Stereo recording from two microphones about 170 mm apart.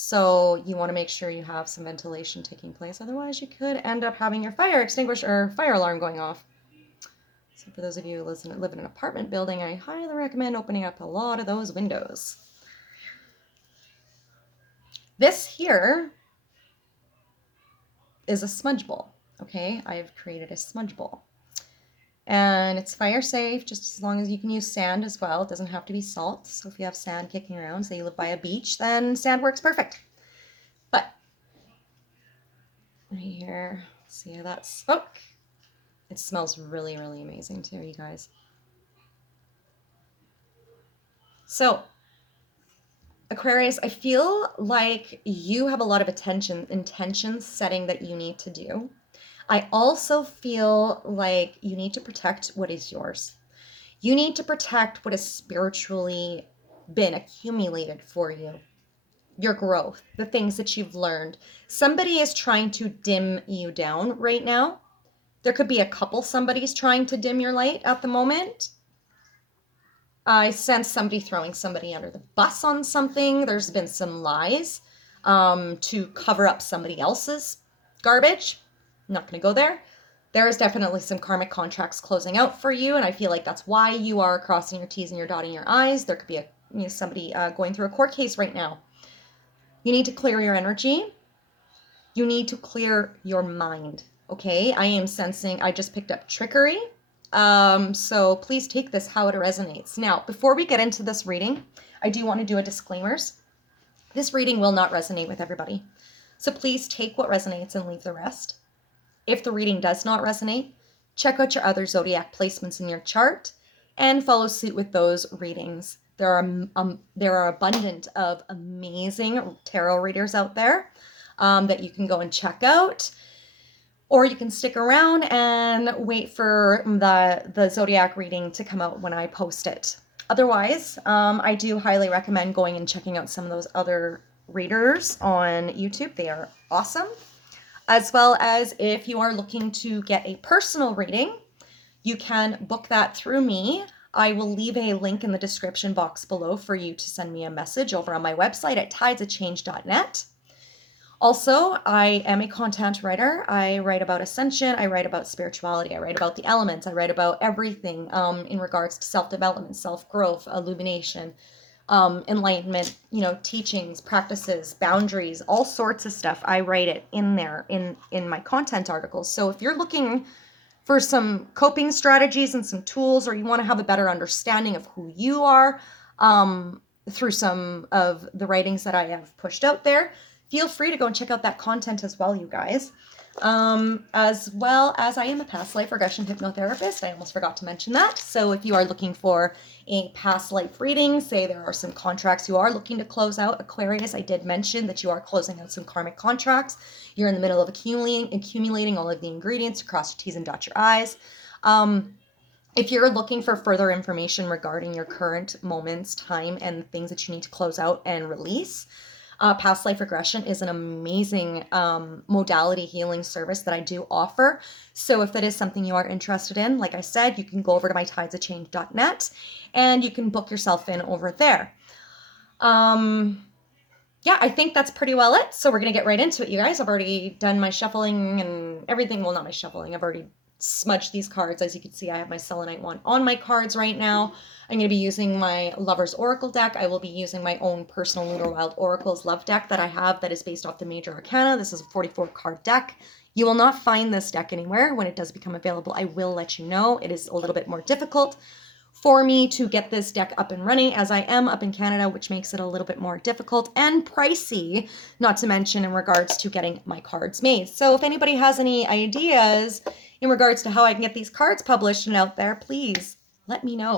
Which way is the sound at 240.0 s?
30° left (ahead or behind).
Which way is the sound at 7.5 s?
25° left (ahead or behind).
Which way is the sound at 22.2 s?
25° left (ahead or behind).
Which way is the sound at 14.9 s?
30° left (ahead or behind).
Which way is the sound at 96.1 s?
30° left (ahead or behind).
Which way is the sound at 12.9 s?
25° left (ahead or behind).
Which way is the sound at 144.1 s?
30° left (ahead or behind).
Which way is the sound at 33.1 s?
30° left (ahead or behind).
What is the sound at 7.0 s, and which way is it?
Whispering, 25° left (ahead or behind).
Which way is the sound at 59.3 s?
30° left (ahead or behind).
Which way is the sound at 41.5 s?
35° left (ahead or behind).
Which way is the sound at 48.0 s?
30° left (ahead or behind).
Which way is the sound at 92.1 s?
30° left (ahead or behind).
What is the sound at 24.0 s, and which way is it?
A woman's voice, 25° left (ahead or behind).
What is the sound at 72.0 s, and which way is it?
Speech, 30° left (ahead or behind).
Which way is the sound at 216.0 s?
25° left (ahead or behind).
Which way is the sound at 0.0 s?
25° left (ahead or behind).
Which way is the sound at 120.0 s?
25° left (ahead or behind).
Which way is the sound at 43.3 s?
30° left (ahead or behind).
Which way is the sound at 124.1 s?
30° left (ahead or behind).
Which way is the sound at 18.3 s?
25° left (ahead or behind).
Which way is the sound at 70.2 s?
25° left (ahead or behind).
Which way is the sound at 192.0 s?
25° left (ahead or behind).